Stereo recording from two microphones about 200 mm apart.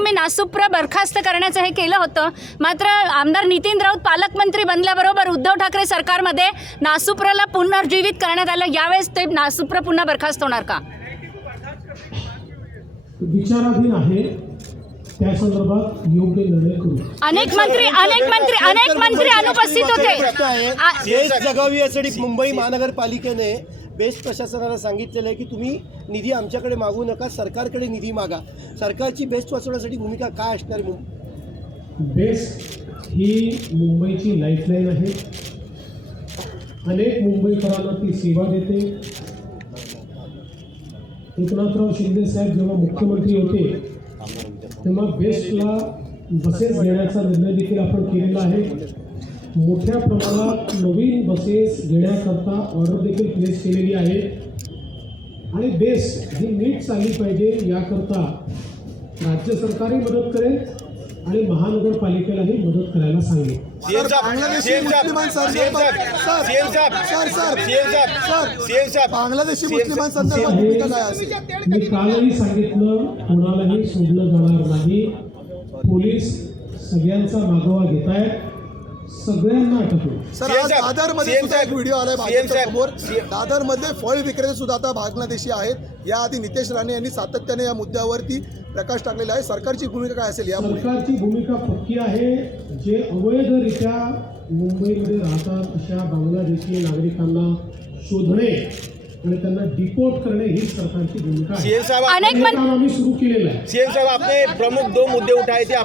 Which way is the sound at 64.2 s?
20° right (ahead or behind).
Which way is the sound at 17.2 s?
5° left (ahead or behind).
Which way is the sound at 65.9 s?
60° right (ahead or behind).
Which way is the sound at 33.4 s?
35° right (ahead or behind).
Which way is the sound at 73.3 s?
25° right (ahead or behind).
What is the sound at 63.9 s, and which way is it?
Speech, 40° right (ahead or behind).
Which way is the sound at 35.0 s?
35° right (ahead or behind).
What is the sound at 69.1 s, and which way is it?
Speech, 20° right (ahead or behind).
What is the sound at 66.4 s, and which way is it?
Speech, 40° right (ahead or behind).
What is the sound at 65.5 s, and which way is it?
Speech, 40° right (ahead or behind).